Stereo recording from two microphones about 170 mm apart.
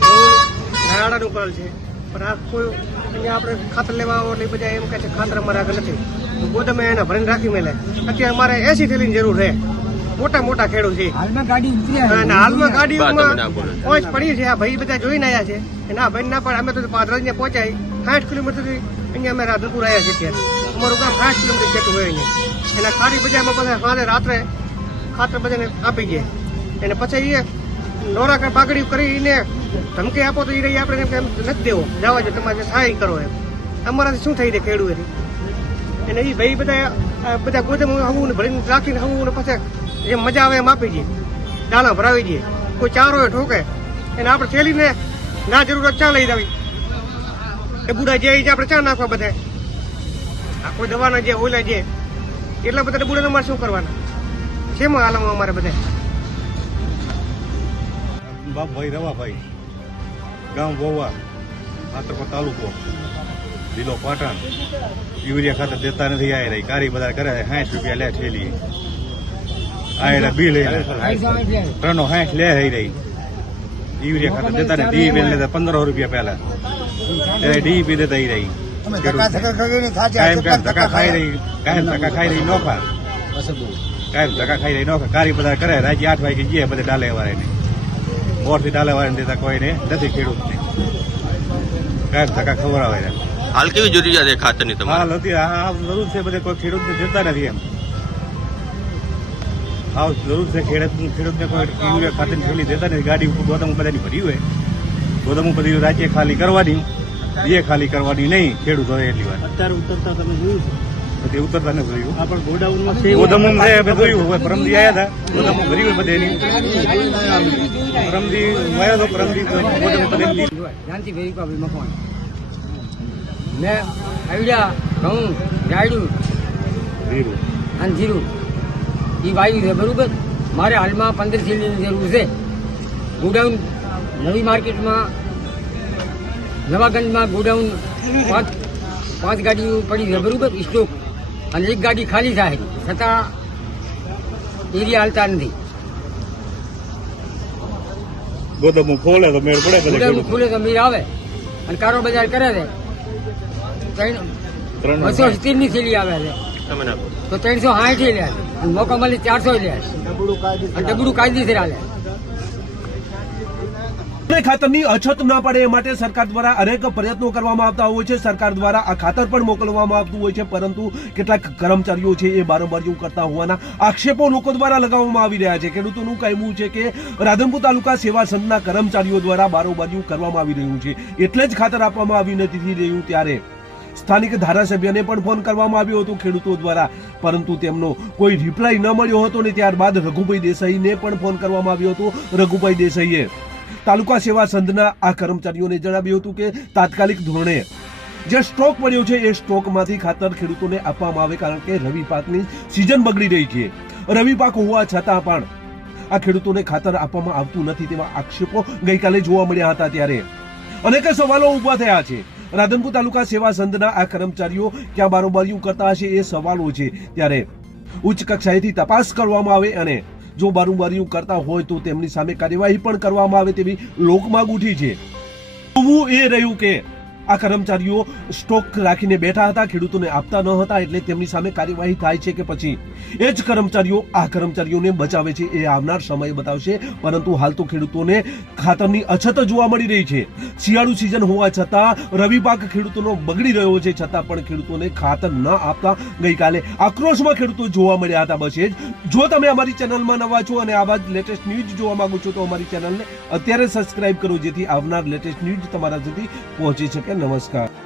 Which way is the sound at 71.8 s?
Centre (ahead or behind).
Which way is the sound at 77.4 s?
Centre (ahead or behind).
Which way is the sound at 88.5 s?
Centre (ahead or behind).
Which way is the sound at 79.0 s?
15° right (ahead or behind).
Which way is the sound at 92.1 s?
5° right (ahead or behind).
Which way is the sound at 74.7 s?
Centre (ahead or behind).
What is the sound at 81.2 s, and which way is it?
A man's voice, centre (ahead or behind).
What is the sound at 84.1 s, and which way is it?
A man's voice, centre (ahead or behind).